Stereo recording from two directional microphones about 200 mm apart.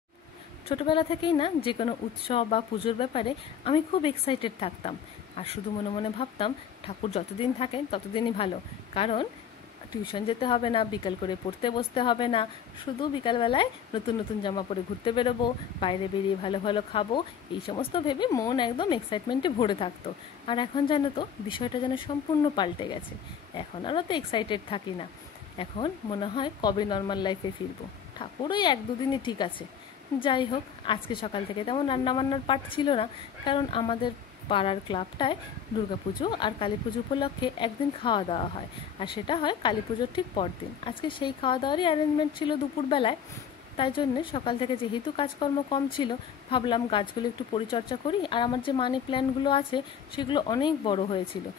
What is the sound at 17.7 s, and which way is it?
A woman's voice, 25° left (ahead or behind).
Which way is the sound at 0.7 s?
25° left (ahead or behind).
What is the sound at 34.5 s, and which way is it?
Speech, 25° left (ahead or behind).